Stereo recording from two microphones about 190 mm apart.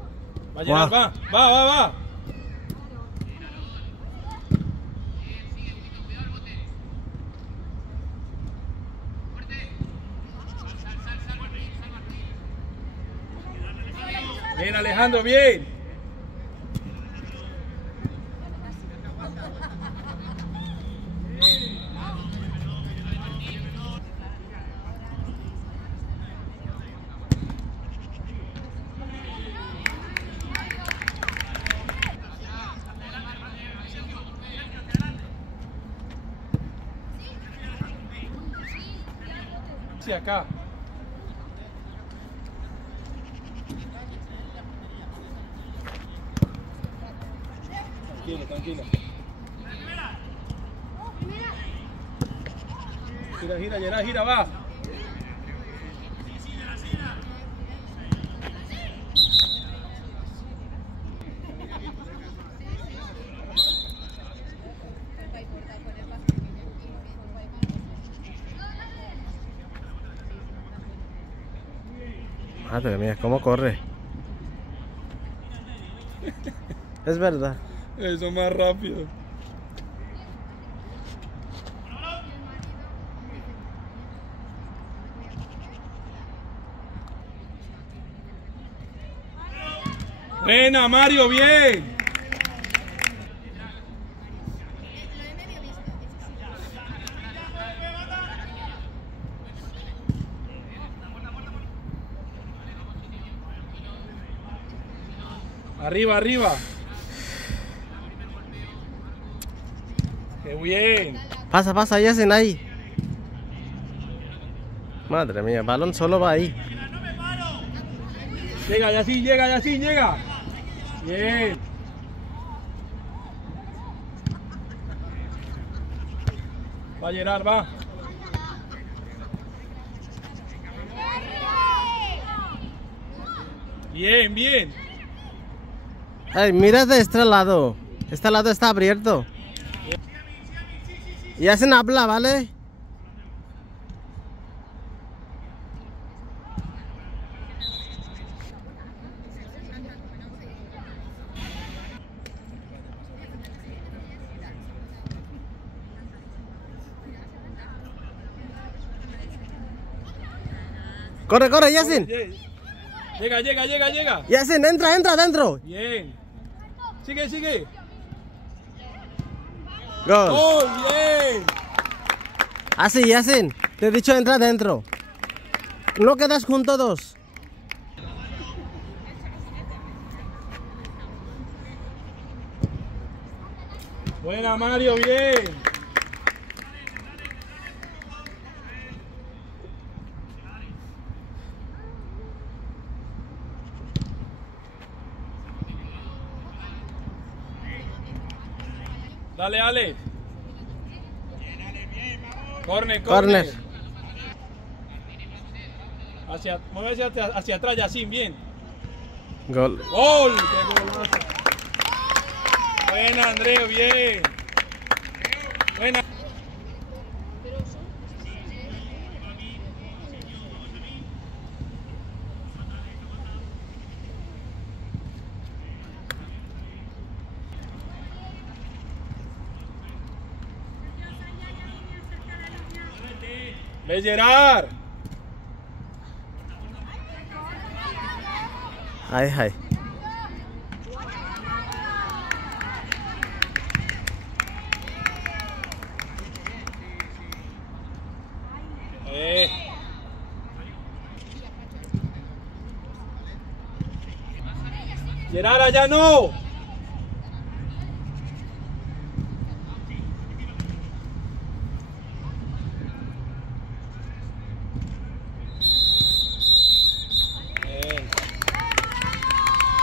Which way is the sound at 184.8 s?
30° right (ahead or behind).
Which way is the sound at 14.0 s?
50° left (ahead or behind).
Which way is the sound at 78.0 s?
70° right (ahead or behind).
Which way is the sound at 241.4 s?
60° right (ahead or behind).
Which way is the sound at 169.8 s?
45° right (ahead or behind).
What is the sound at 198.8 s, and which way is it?
Vehicle, 35° right (ahead or behind).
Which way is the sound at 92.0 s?
75° right (ahead or behind).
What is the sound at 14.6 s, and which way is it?
A man's voice, 70° right (ahead or behind).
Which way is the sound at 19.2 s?
55° left (ahead or behind).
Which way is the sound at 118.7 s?
55° right (ahead or behind).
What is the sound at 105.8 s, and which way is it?
A man's voice, 80° right.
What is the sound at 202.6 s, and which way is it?
A man's voice, 30° right (ahead or behind).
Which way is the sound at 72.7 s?
5° right (ahead or behind).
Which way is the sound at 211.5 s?
40° right (ahead or behind).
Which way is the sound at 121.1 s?
50° right (ahead or behind).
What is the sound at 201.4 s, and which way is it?
Vehicle, 35° right (ahead or behind).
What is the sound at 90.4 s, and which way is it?
A man's voice, 70° right (ahead or behind).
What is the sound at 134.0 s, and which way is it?
A man's voice, 35° right (ahead or behind).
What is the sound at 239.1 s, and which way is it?
Speech, 10° right (ahead or behind).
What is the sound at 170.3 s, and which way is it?
A man's voice, 30° right (ahead or behind).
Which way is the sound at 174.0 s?
5° left (ahead or behind).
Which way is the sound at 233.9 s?
50° right (ahead or behind).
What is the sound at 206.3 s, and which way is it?
Speech, 30° right (ahead or behind).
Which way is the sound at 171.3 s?
30° right (ahead or behind).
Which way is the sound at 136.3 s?
5° right (ahead or behind).